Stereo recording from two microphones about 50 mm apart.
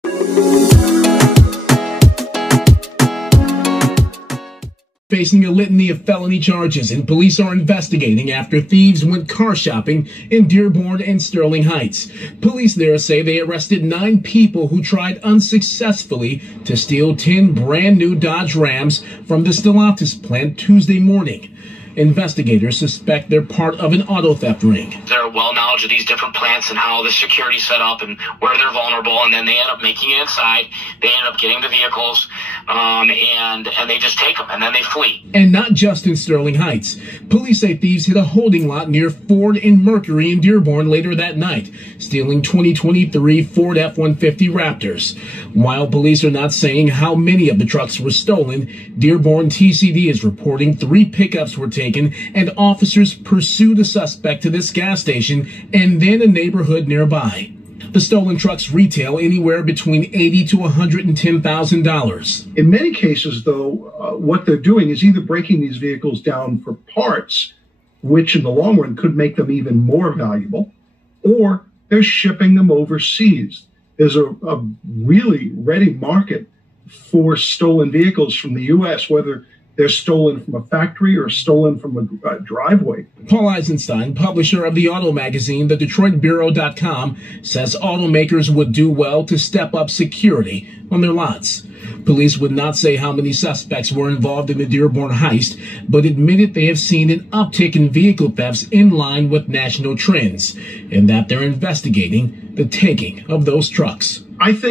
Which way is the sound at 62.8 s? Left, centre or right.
Left.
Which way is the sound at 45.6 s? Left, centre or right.
Left.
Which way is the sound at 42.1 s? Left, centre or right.
Left.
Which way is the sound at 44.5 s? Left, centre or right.
Centre.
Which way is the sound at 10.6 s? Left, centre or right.
Centre.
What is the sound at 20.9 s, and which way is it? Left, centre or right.
Speech, left.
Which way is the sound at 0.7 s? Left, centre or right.
Centre.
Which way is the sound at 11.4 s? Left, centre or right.
Left.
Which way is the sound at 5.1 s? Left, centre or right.
Left.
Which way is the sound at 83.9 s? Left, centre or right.
Left.